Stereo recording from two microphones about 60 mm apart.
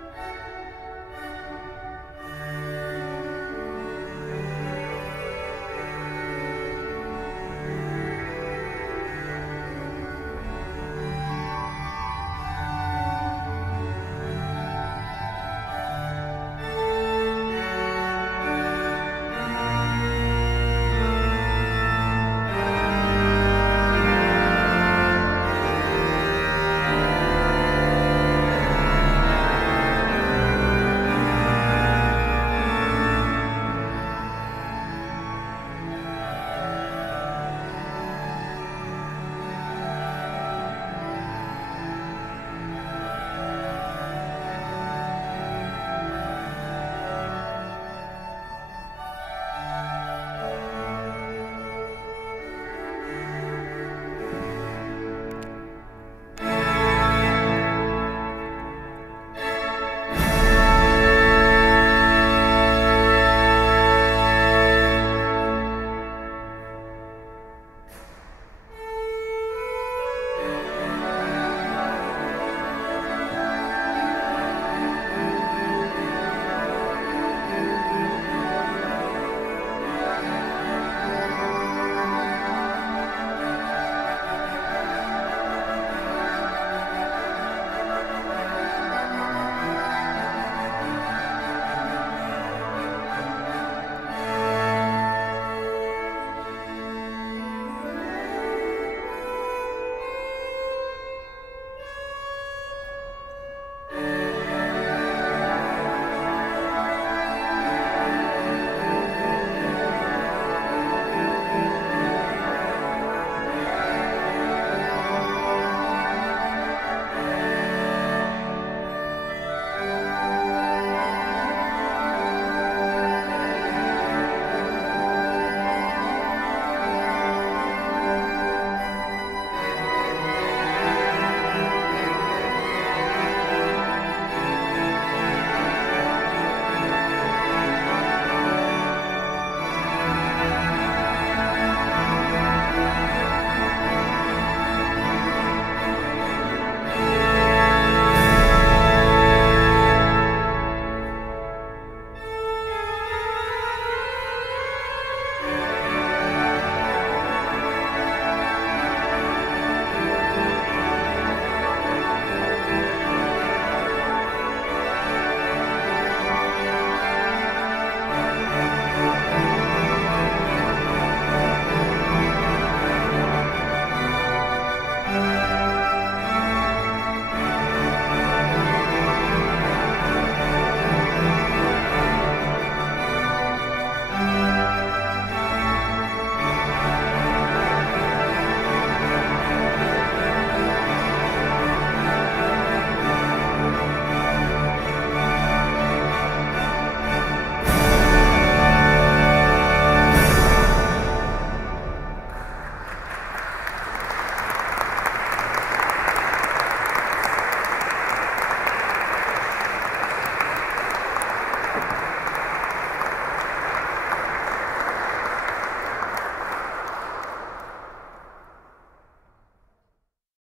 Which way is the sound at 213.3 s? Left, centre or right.
Left.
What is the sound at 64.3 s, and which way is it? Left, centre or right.
Music, right.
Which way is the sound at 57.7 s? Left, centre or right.
Left.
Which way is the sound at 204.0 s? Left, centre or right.
Left.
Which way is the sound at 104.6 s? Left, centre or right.
Left.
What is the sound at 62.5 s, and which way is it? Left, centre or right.
Music, left.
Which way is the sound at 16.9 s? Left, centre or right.
Left.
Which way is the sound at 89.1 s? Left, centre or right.
Centre.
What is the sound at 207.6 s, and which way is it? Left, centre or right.
Applause, left.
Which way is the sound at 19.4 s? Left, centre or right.
Right.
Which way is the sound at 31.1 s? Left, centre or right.
Left.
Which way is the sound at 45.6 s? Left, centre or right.
Right.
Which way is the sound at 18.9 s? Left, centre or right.
Right.